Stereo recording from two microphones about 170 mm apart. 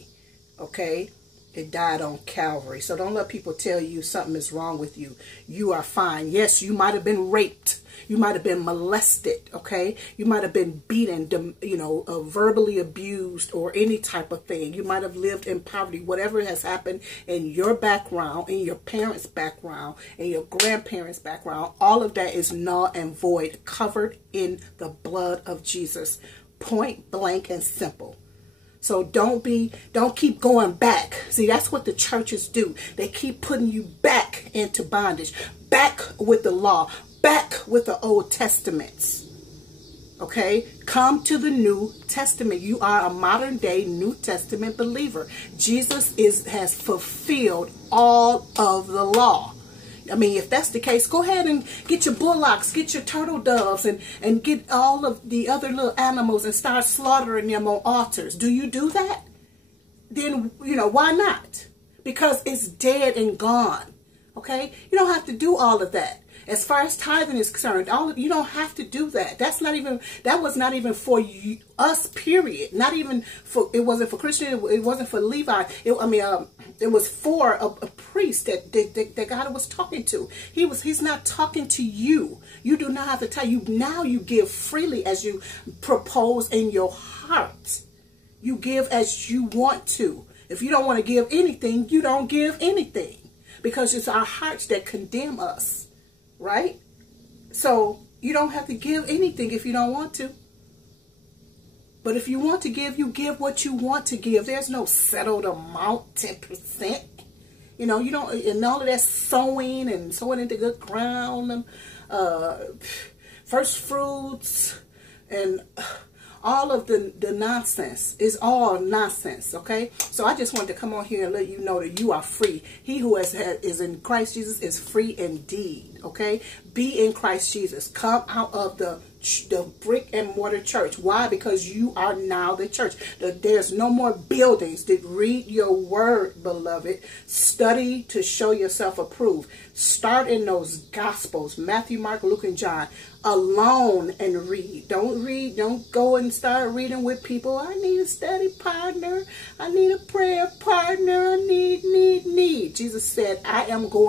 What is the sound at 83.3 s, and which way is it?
A woman's voice, 15° left (ahead or behind).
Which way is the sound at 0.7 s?
5° left (ahead or behind).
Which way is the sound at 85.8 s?
15° left (ahead or behind).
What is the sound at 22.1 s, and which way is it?
Speech, 5° left (ahead or behind).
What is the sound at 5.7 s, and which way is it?
Speech, 10° left (ahead or behind).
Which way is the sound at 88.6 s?
15° left (ahead or behind).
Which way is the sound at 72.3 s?
10° left (ahead or behind).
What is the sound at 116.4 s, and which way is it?
Speech, 15° left (ahead or behind).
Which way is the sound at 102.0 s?
15° left (ahead or behind).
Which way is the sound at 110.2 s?
10° left (ahead or behind).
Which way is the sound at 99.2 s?
10° left (ahead or behind).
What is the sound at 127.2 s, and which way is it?
Speech, 15° left (ahead or behind).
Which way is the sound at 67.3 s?
10° left (ahead or behind).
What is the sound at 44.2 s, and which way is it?
Speech, 5° left (ahead or behind).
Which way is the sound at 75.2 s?
15° left (ahead or behind).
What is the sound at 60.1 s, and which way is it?
Speech, 10° left (ahead or behind).